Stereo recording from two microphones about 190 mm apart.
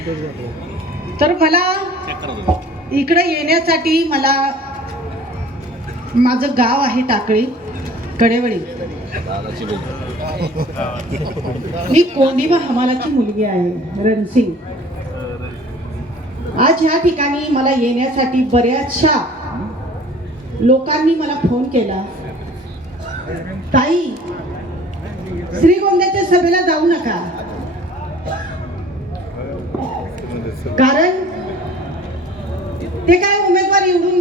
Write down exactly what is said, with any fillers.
तर मला इकडे येण्यासाठी मला माझं गाव आहे टाकळी कडेवळी. मी कोंदिमा हमालाची मुलगी आहे रणसिंग. आज ह्या ठिकाणी मला येण्यासाठी बऱ्याचशा लोकांनी मला फोन केला, ताई श्रीगोंद्याच्या सभेला जाऊ नका, कारण ते काय उमेदवार निवडून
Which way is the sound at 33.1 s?
45° right (ahead or behind).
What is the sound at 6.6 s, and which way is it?
A woman's voice, 50° right (ahead or behind).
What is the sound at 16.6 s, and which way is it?
A woman's voice, 45° right (ahead or behind).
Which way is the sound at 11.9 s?
30° right (ahead or behind).